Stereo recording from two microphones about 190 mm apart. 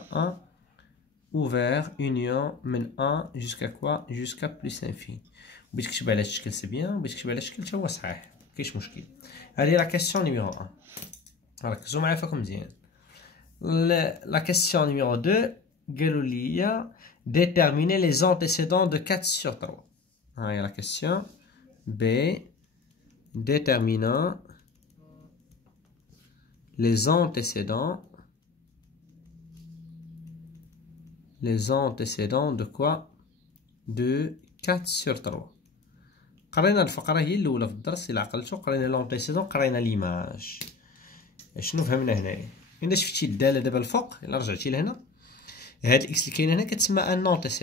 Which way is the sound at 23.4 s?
55° left (ahead or behind).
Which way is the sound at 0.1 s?
65° left (ahead or behind).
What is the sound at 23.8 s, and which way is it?
Speech, 55° left (ahead or behind).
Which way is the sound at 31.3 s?
60° left (ahead or behind).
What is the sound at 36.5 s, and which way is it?
Speech, 60° left (ahead or behind).